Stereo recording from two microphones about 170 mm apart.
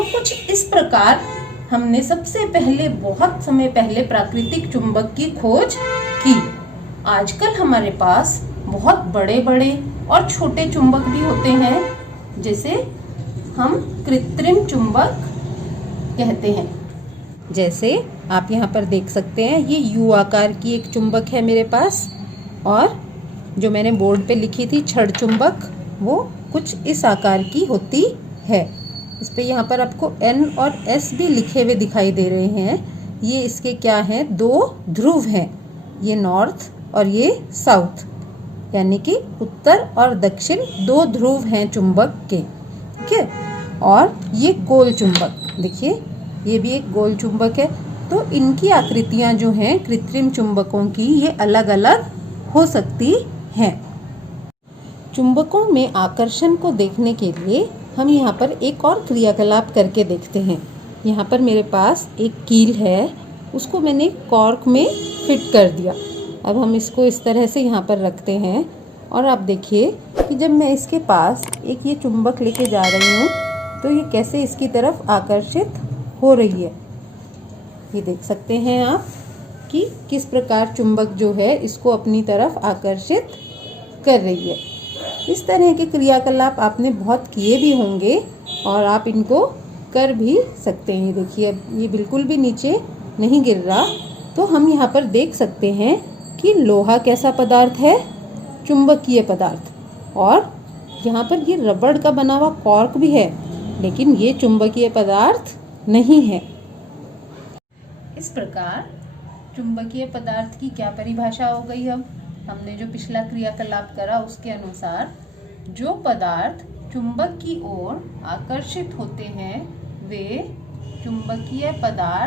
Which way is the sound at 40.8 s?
20° right (ahead or behind).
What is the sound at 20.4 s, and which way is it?
A woman's voice, 30° right (ahead or behind).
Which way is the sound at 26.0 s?
15° right (ahead or behind).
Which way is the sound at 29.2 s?
20° right (ahead or behind).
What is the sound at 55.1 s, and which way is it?
A woman's voice, 30° right (ahead or behind).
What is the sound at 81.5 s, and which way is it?
A woman's voice, 25° right (ahead or behind).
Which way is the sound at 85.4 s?
20° right (ahead or behind).